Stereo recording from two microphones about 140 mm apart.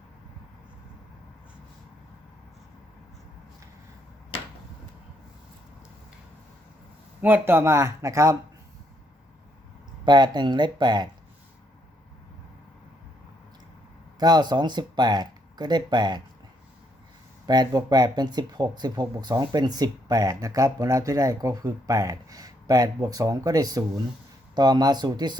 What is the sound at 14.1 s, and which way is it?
Speech, 30° right (ahead or behind).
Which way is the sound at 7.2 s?
15° right (ahead or behind).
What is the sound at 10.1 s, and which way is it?
Speech, 30° right (ahead or behind).